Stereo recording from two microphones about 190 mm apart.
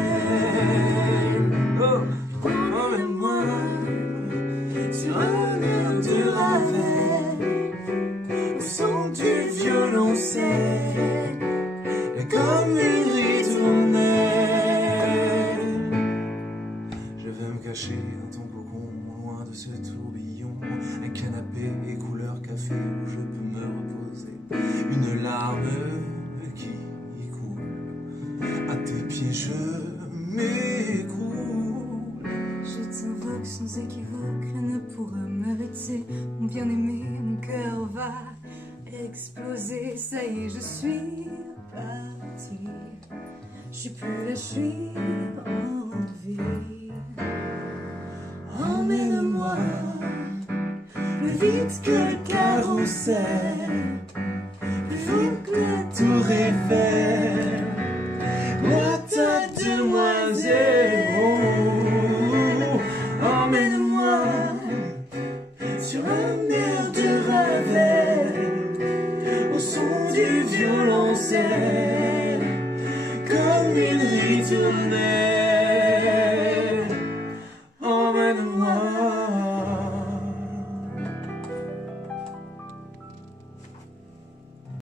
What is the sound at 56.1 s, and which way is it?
Music, 15° right (ahead or behind).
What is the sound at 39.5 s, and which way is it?
Music, 10° right (ahead or behind).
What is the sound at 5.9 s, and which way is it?
Music, 15° right (ahead or behind).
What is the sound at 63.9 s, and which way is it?
Humming, 60° right (ahead or behind).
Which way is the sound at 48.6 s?
15° right (ahead or behind).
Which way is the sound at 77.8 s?
65° right (ahead or behind).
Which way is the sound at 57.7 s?
10° left (ahead or behind).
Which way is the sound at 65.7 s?
60° right (ahead or behind).